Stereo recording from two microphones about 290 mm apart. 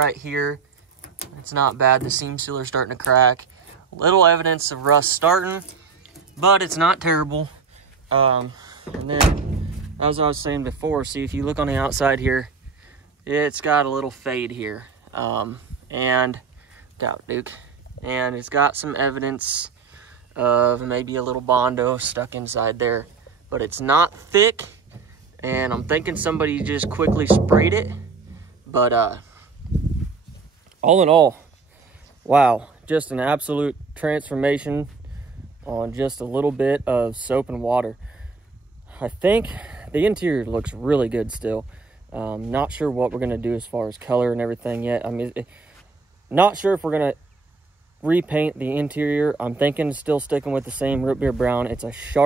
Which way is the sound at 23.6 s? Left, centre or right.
Centre.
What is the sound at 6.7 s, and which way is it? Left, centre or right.
Speech, centre.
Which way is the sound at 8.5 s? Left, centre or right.
Centre.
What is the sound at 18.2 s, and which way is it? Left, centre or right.
Speech, centre.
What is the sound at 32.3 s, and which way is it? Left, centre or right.
Speech, centre.